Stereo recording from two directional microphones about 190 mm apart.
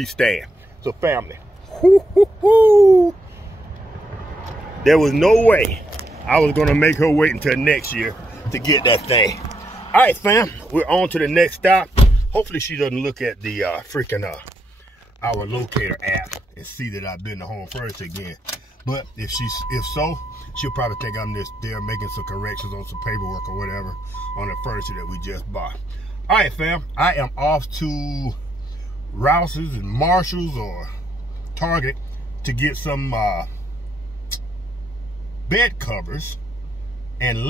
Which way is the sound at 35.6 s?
15° left (ahead or behind).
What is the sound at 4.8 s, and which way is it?
Speech, centre (ahead or behind).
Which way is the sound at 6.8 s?
15° left (ahead or behind).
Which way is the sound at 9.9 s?
10° left (ahead or behind).